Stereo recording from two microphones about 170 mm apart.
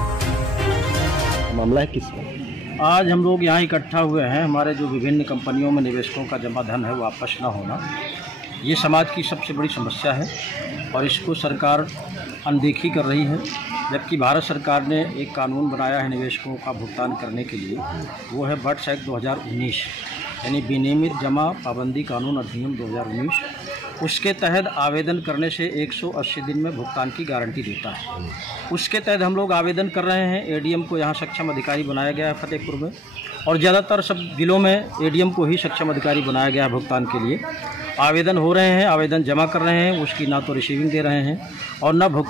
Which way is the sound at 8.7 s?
30° left (ahead or behind).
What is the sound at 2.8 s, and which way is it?
Speech, 30° left (ahead or behind).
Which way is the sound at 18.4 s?
20° left (ahead or behind).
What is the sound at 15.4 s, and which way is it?
Speech, 20° left (ahead or behind).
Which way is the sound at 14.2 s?
30° left (ahead or behind).